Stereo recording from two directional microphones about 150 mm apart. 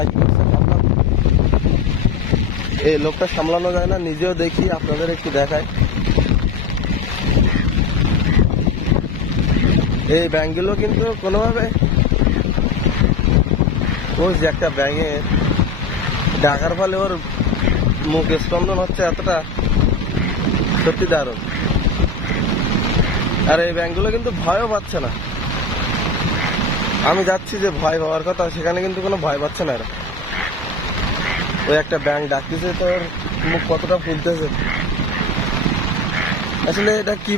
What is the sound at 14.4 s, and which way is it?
Speech, 15° left (ahead or behind).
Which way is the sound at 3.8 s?
15° left (ahead or behind).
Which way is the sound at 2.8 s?
Centre (ahead or behind).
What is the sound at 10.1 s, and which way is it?
Speech, 15° left (ahead or behind).